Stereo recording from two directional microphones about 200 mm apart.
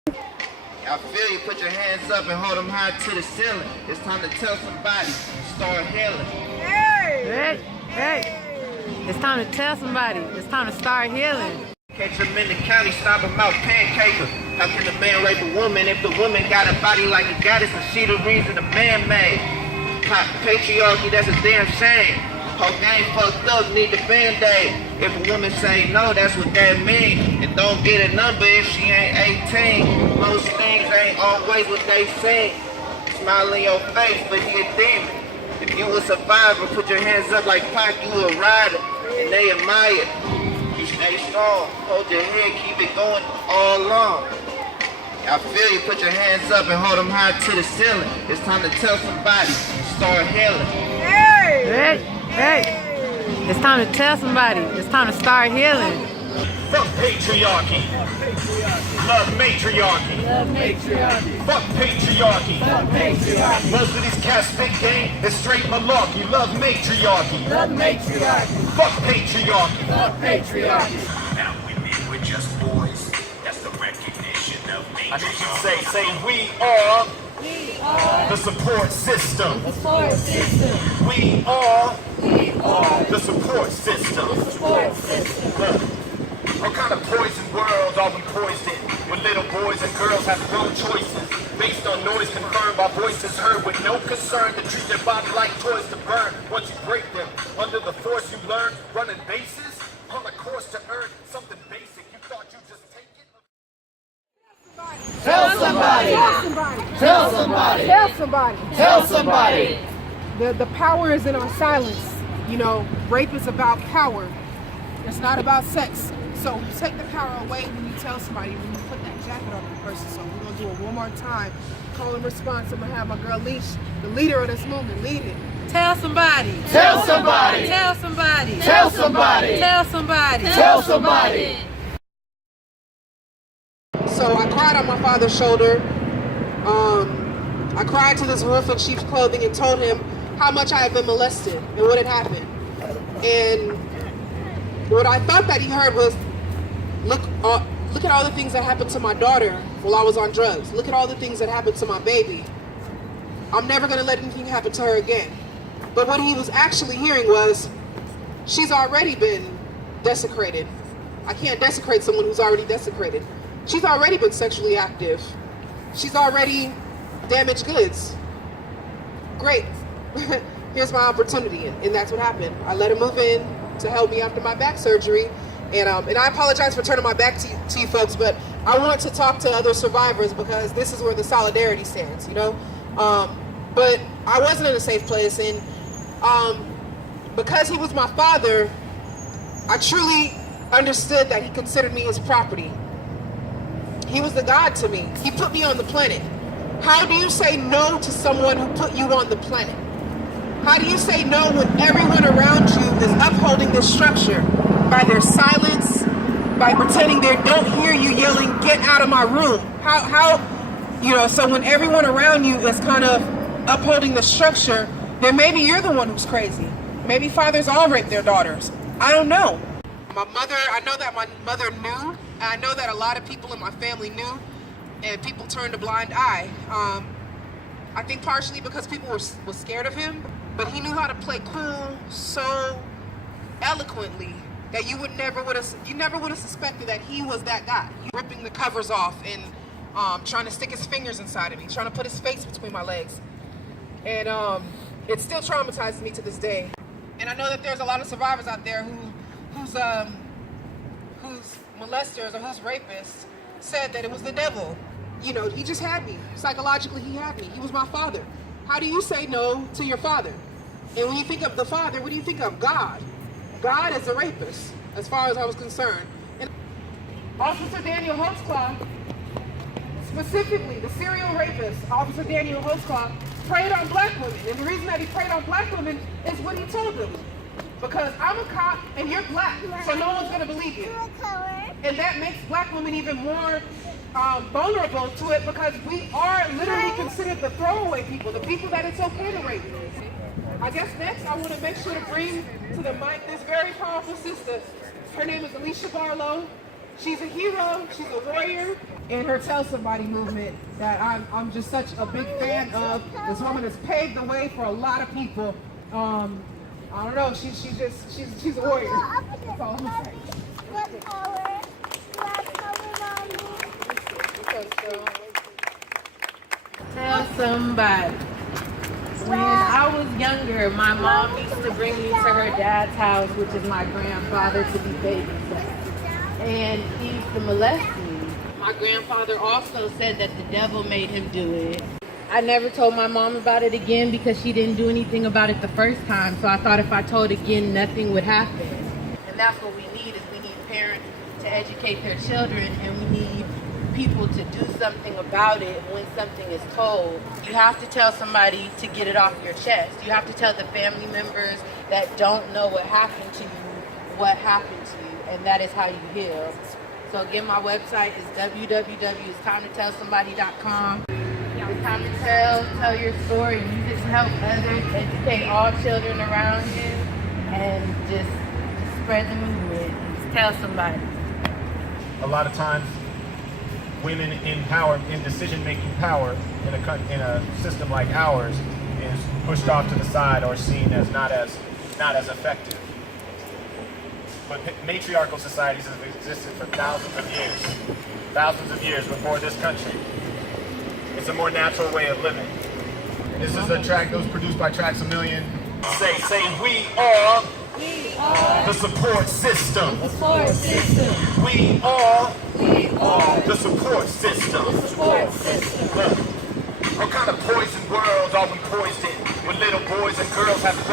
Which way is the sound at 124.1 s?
15° left (ahead or behind).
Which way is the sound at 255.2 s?
15° left (ahead or behind).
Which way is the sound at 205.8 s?
10° right (ahead or behind).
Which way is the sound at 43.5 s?
20° right (ahead or behind).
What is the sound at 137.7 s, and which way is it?
A woman's voice, 20° left (ahead or behind).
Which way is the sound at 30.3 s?
20° right (ahead or behind).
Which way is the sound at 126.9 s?
5° right (ahead or behind).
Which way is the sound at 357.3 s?
35° left (ahead or behind).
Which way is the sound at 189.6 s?
20° left (ahead or behind).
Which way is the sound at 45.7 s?
20° right (ahead or behind).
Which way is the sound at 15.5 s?
10° right (ahead or behind).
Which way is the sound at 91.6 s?
15° right (ahead or behind).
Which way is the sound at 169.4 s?
20° left (ahead or behind).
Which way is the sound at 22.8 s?
20° right (ahead or behind).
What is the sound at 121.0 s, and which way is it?
Speech, 15° left (ahead or behind).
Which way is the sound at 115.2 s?
20° left (ahead or behind).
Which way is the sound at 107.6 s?
15° left (ahead or behind).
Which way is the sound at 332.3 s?
45° left (ahead or behind).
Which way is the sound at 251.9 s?
10° right (ahead or behind).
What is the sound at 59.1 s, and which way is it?
Speech, 10° right (ahead or behind).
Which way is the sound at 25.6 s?
15° right (ahead or behind).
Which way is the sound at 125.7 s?
Centre (ahead or behind).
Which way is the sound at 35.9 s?
15° right (ahead or behind).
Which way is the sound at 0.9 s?
20° right (ahead or behind).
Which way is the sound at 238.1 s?
Centre (ahead or behind).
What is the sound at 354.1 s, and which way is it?
Speech, 35° left (ahead or behind).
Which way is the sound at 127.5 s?
5° right (ahead or behind).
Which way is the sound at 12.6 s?
10° right (ahead or behind).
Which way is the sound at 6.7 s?
Centre (ahead or behind).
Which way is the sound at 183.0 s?
20° left (ahead or behind).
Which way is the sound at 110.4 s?
Centre (ahead or behind).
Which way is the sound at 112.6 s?
10° left (ahead or behind).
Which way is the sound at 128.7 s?
5° left (ahead or behind).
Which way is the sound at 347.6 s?
30° left (ahead or behind).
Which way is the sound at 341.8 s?
35° left (ahead or behind).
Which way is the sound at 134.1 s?
20° left (ahead or behind).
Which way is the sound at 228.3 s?
5° right (ahead or behind).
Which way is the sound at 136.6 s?
20° left (ahead or behind).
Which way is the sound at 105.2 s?
Centre (ahead or behind).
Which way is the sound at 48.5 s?
20° right (ahead or behind).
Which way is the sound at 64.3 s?
15° right (ahead or behind).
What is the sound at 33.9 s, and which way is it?
Speech, 15° right (ahead or behind).